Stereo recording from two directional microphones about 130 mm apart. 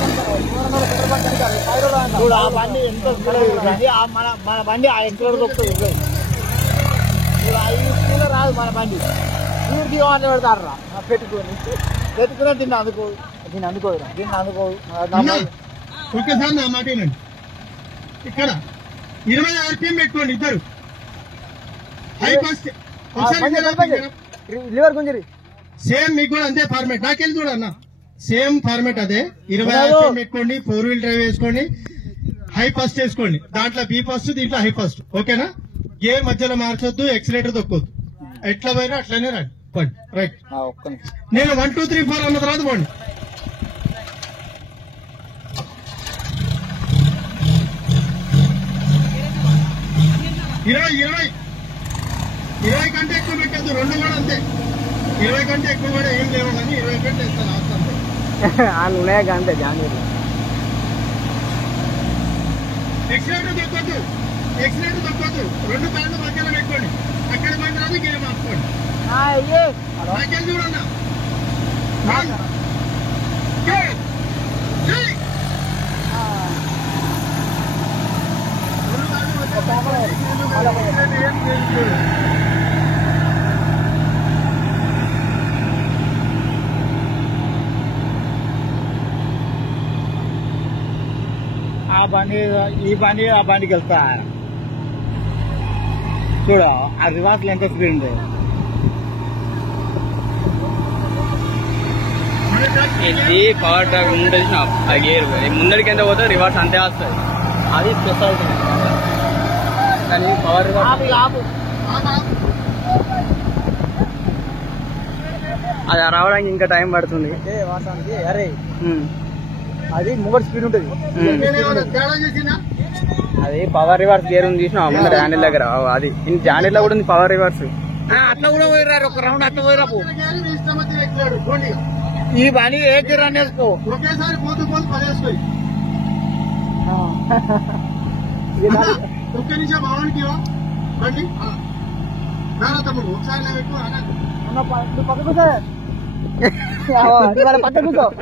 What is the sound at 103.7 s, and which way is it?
Speech, 45° left (ahead or behind).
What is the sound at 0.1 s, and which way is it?
Vehicle, 30° left (ahead or behind).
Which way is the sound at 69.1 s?
30° left (ahead or behind).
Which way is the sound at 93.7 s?
70° left (ahead or behind).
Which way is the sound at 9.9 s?
35° left (ahead or behind).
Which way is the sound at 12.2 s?
45° left (ahead or behind).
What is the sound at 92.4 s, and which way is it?
Speech, 70° left (ahead or behind).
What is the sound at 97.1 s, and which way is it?
Speech, 90° left.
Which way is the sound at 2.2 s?
50° left (ahead or behind).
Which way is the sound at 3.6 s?
90° left.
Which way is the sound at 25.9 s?
5° left (ahead or behind).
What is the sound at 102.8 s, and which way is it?
Speech, 30° left (ahead or behind).